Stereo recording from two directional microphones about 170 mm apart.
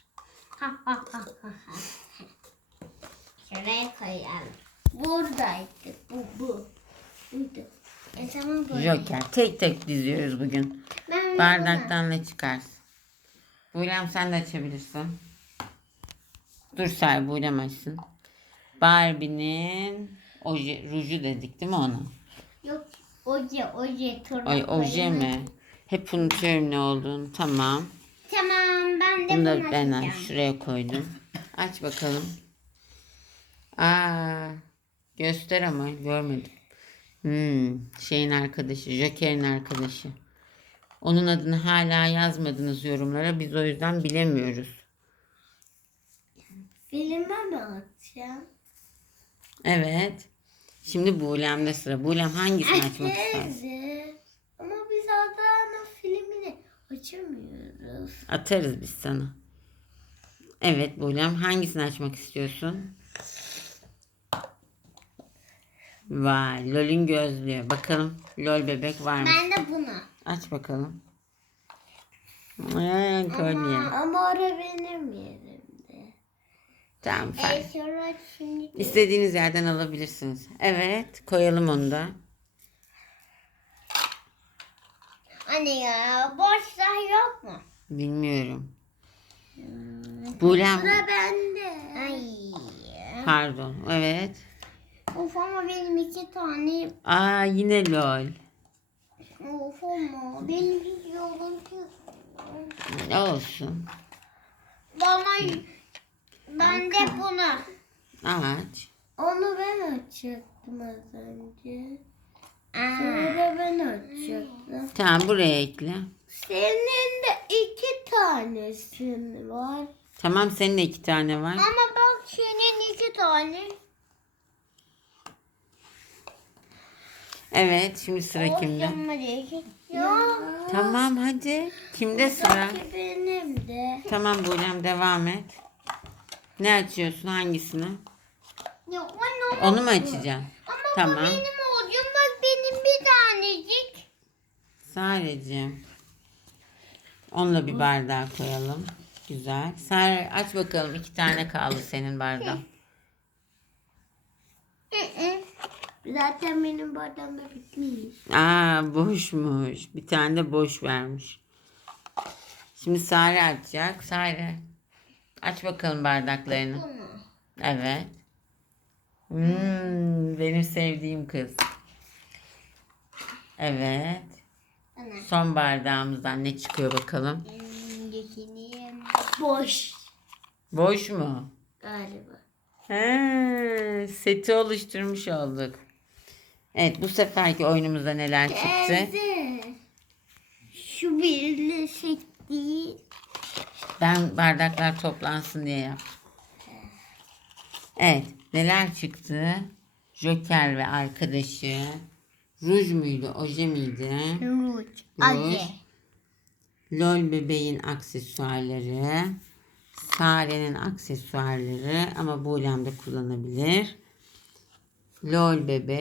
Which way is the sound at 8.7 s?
10° right (ahead or behind).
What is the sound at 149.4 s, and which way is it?
Speech, 15° left (ahead or behind).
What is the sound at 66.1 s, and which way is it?
A woman's voice, 10° left (ahead or behind).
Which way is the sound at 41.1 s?
30° left (ahead or behind).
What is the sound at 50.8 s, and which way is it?
Speech, 5° left (ahead or behind).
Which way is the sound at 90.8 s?
60° right (ahead or behind).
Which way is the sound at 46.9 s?
35° right (ahead or behind).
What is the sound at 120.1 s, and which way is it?
Speech, 10° left (ahead or behind).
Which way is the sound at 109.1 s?
60° right (ahead or behind).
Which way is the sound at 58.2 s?
10° left (ahead or behind).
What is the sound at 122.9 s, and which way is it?
A woman's voice, 70° right (ahead or behind).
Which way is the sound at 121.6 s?
55° right (ahead or behind).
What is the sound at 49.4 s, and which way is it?
Speech, 35° left (ahead or behind).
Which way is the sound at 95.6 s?
65° right (ahead or behind).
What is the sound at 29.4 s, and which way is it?
Speech, 5° left (ahead or behind).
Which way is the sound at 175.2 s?
10° left (ahead or behind).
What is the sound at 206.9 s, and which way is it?
Speech, 15° left (ahead or behind).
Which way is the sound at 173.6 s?
10° left (ahead or behind).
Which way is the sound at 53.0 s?
60° right (ahead or behind).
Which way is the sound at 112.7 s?
75° right (ahead or behind).